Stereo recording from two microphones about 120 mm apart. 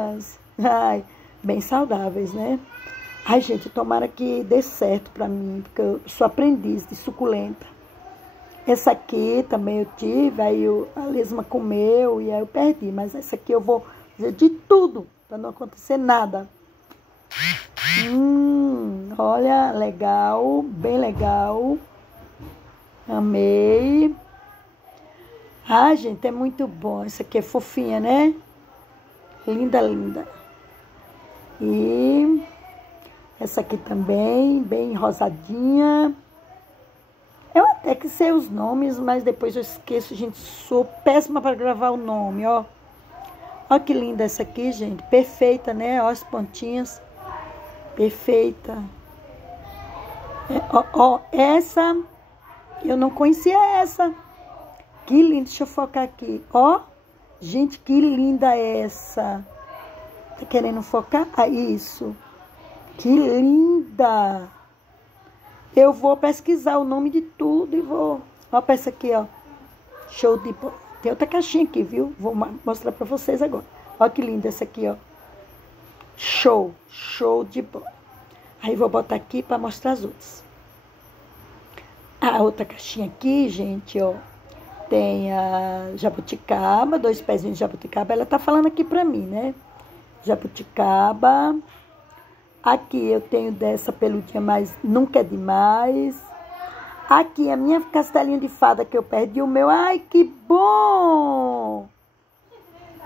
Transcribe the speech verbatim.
Ai, bem saudáveis, né? Ai, gente, tomara que dê certo pra mim, porque eu sou aprendiz de suculenta. Essa aqui também eu tive, aí eu, a lesma comeu e aí eu perdi. Mas essa aqui eu vou fazer de tudo pra não acontecer nada. Hum, olha, legal, bem legal. Amei. Ah, gente, é muito bom. Essa aqui é fofinha, né? Linda, linda. E essa aqui também, bem rosadinha. Eu até que sei os nomes, mas depois eu esqueço, gente. Sou péssima para gravar o nome, ó. Ó que linda essa aqui, gente. Perfeita, né? Ó as pontinhas. Perfeita. É, ó, ó, essa, eu não conhecia essa. Que linda, deixa eu focar aqui. Ó, gente, que linda essa. Tá querendo focar? Ah, isso. Que linda. Eu vou pesquisar o nome de tudo e vou... Ó, essa aqui, ó. Show de... Tem outra caixinha aqui, viu? Vou mostrar pra vocês agora. Ó que linda essa aqui, ó. Show. Show de bola. Aí vou botar aqui pra mostrar as outras. A outra caixinha aqui, gente, ó. Tem a jabuticaba, dois pezinhos de jabuticaba. Ela tá falando aqui pra mim, né? Jabuticaba. Aqui eu tenho dessa peludinha, mas nunca é demais. Aqui a minha castelinha de fada que eu perdi o meu. Ai, que bom!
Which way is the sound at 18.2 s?
25° left (ahead or behind).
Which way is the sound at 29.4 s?
Centre (ahead or behind).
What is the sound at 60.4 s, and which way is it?
Speech, 25° left (ahead or behind).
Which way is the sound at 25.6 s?
5° left (ahead or behind).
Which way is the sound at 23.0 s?
10° left (ahead or behind).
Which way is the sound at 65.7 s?
5° left (ahead or behind).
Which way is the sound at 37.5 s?
15° left (ahead or behind).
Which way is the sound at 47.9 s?
5° left (ahead or behind).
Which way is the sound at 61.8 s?
25° left (ahead or behind).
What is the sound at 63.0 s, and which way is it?
Speech, 20° left (ahead or behind).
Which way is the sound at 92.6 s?
15° left (ahead or behind).